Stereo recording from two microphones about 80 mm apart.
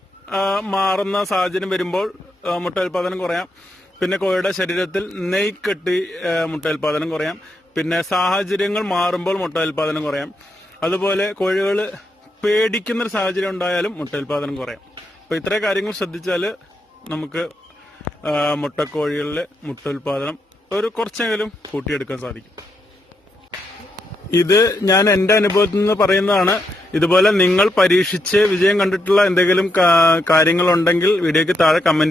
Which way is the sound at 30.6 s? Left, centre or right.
Left.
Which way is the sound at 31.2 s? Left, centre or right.
Centre.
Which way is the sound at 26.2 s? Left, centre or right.
Centre.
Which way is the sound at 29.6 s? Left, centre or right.
Centre.